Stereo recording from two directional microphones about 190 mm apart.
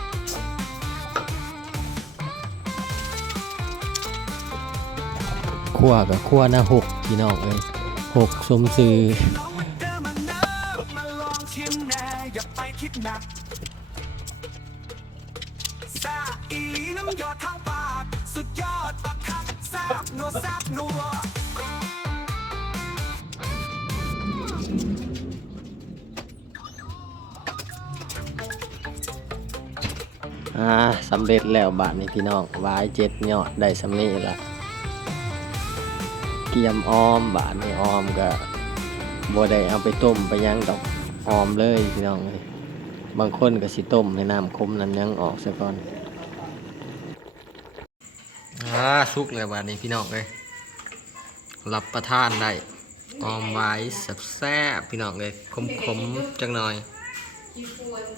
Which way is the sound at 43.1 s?
35° right (ahead or behind).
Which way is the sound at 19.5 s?
Centre (ahead or behind).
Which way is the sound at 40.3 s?
35° right (ahead or behind).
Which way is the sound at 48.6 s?
5° left (ahead or behind).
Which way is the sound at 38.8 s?
Centre (ahead or behind).